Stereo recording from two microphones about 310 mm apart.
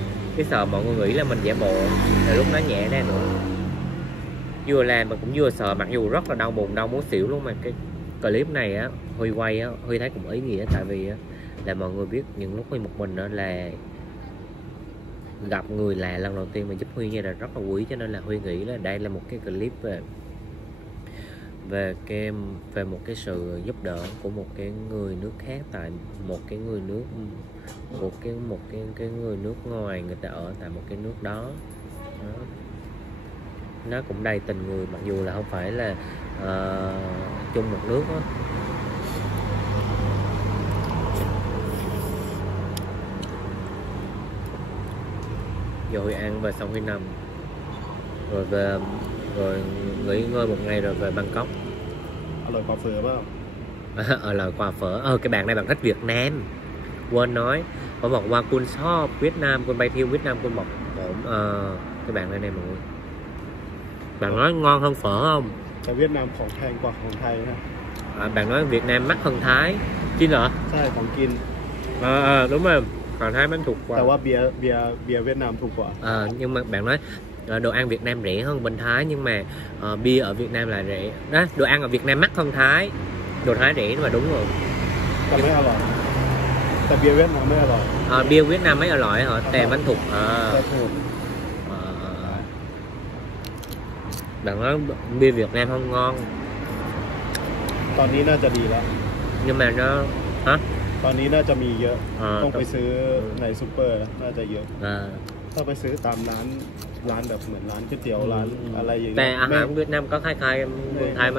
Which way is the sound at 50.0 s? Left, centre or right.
Centre.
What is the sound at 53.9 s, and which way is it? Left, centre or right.
A man's voice, centre.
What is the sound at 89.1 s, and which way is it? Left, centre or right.
Speech, centre.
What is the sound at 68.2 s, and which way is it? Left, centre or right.
Speech, centre.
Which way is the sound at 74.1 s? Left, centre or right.
Left.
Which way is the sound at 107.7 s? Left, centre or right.
Left.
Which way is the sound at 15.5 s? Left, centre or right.
Centre.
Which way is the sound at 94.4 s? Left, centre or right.
Centre.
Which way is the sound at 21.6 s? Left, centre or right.
Centre.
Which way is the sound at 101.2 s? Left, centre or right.
Left.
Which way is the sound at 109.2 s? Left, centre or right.
Centre.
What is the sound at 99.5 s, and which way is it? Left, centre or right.
Speech, centre.